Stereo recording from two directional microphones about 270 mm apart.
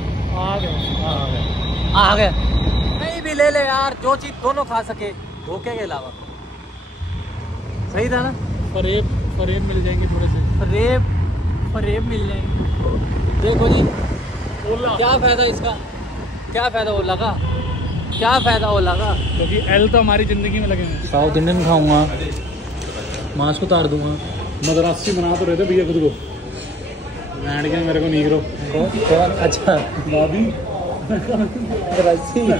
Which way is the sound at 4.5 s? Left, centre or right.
Centre.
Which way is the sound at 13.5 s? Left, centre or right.
Centre.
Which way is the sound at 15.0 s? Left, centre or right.
Right.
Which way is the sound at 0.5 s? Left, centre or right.
Centre.